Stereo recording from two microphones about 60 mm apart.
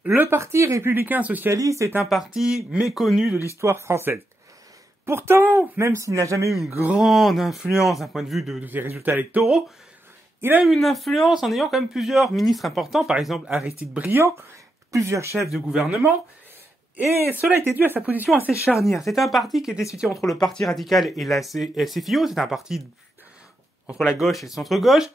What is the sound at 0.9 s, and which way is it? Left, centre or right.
Speech, right.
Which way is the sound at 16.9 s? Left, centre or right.
Right.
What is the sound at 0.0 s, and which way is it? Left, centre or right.
Speech, right.